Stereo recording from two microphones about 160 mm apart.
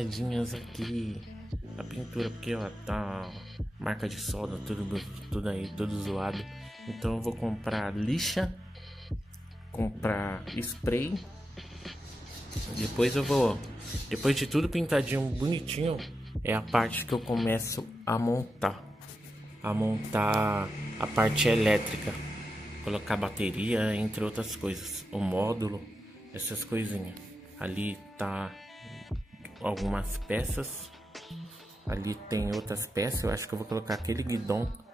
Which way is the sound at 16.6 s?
Centre (ahead or behind).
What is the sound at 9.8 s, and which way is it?
Speech, 15° left (ahead or behind).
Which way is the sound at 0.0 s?
Centre (ahead or behind).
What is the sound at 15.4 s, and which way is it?
Speech, 30° right (ahead or behind).